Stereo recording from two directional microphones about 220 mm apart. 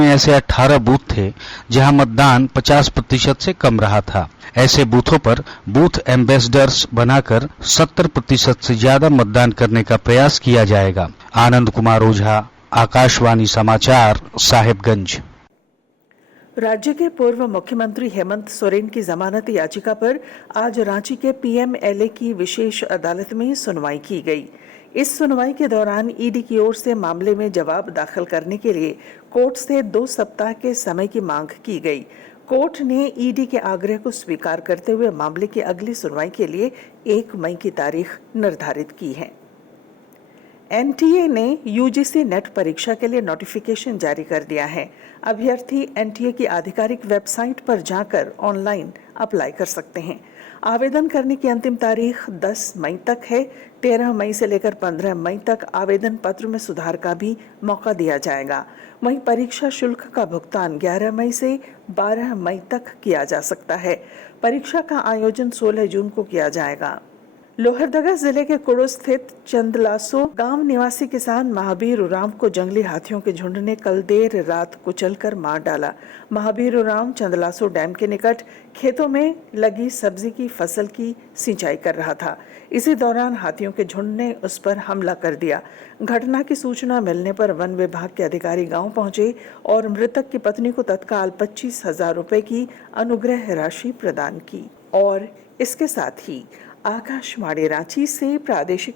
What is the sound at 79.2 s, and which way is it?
A woman's voice, 50° left (ahead or behind).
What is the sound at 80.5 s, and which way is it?
A woman's voice, 30° left (ahead or behind).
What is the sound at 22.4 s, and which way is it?
Speech, 35° left (ahead or behind).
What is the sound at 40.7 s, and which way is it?
A woman's voice, 30° left (ahead or behind).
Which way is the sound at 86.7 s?
50° left (ahead or behind).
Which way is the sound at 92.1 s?
35° left (ahead or behind).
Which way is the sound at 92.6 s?
50° left (ahead or behind).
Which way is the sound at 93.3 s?
30° left (ahead or behind).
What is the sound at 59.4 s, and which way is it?
A woman's voice, 35° left (ahead or behind).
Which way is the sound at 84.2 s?
55° left (ahead or behind).